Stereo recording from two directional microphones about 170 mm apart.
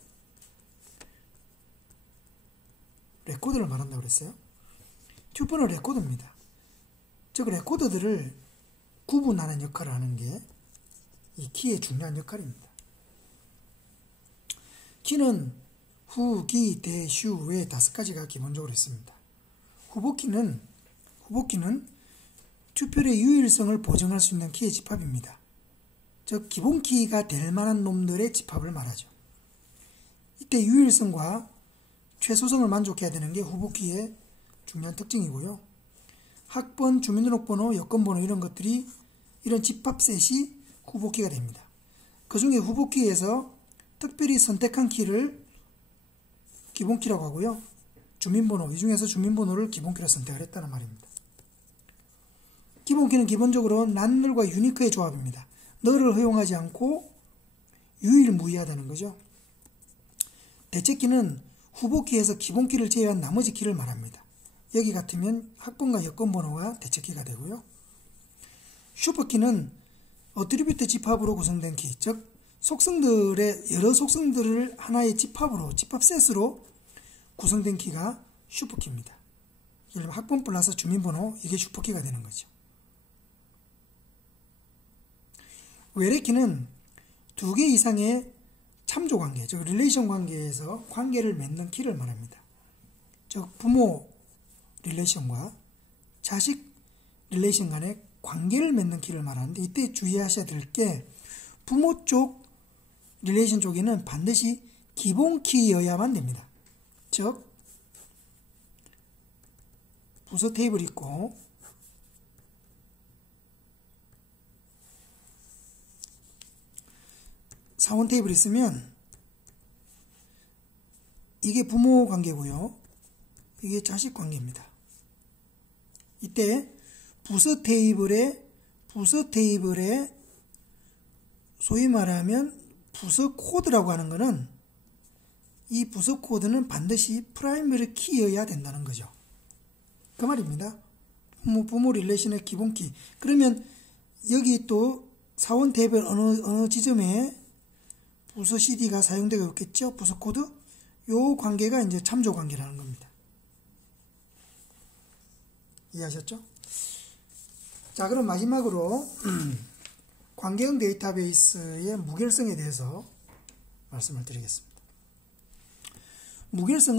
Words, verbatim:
레코드를 말한다고 그랬어요. 튜브는 레코드입니다. 즉 레코드들을 구분하는 역할을 하는 게 이 키의 중요한 역할입니다. 키는 후, 기, 대, 슈, 외 다섯 가지가 기본적으로 있습니다. 후보키는 후보키는 투표의 유일성을 보증할 수 있는 키의 집합입니다. 즉 기본 키가 될 만한 놈들의 집합을 말하죠. 이때 유일성과 최소성을 만족해야 되는 게 후보키의 중요한 특징이고요. 학번, 주민등록번호, 여권번호 이런 것들이 이런 집합셋이 후보키가 됩니다. 그 중에 후보키에서 특별히 선택한 키를 기본키라고 하고요. 주민번호, 이 중에서 주민번호를 기본키로 선택을 했다는 말입니다. 기본키는 기본적으로 난늘과 유니크의 조합입니다. 너를 허용하지 않고 유일무이하다는 거죠. 대체키는 후보키에서 기본키를 제외한 나머지 키를 말합니다. 여기 같으면 학번과 여권번호가 대체키가 되고요. 슈퍼키는 어트리뷰트 집합으로 구성된 키, 즉 속성들의 여러 속성들을 하나의 집합으로, 집합셋으로 구성된 키가 슈퍼키입니다. 예를 들면 학번 플러스 주민번호, 이게 슈퍼키가 되는 거죠. 외래키는 두 개 이상의 참조 관계, 즉 릴레이션 관계에서 관계를 맺는 키를 말합니다. 즉 부모 릴레이션과 자식 릴레이션 간의 관계를 맺는 키를 말하는데, 이때 주의하셔야 될 게 부모 쪽 릴레이션 쪽에는 반드시 기본 키여야만 됩니다. 즉 부서 테이블 있고 사원 테이블 있으면 이게 부모 관계고요. 이게 자식 관계입니다. 이때 부서 테이블에 부서 테이블에 소위 말하면 부서 코드라고 하는 것은 이 부서 코드는 반드시 프라이머리 키여야 된다는 거죠. 그 말입니다. 부모, 부모 릴레이션의 기본 키. 그러면 여기 또 사원 테이블 어느, 어느 지점에 부서 씨디가 사용되고 있겠죠? 부서 코드? 요 관계가 이제 참조 관계라는 겁니다. 이해하셨죠? 자, 그럼 마지막으로 관계형 데이터베이스의 무결성에 대해서 말씀을 드리겠습니다. 무결성은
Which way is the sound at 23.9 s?
40° left (ahead or behind).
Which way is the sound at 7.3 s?
35° left (ahead or behind).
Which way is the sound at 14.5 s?
35° left (ahead or behind).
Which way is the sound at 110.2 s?
40° left (ahead or behind).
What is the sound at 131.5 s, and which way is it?
A woman's voice, 45° left (ahead or behind).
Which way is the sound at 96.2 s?
40° left (ahead or behind).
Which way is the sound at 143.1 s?
40° left (ahead or behind).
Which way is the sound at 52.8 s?
40° left (ahead or behind).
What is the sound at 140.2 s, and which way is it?
Speech, 35° left (ahead or behind).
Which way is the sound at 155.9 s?
25° left (ahead or behind).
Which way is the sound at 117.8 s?
45° left (ahead or behind).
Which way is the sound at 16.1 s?
35° left (ahead or behind).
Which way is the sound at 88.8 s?
40° left (ahead or behind).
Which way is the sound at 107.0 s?
40° left (ahead or behind).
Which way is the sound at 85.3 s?
40° left (ahead or behind).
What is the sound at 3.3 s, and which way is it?
Speech, 35° left (ahead or behind).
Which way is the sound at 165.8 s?
40° left (ahead or behind).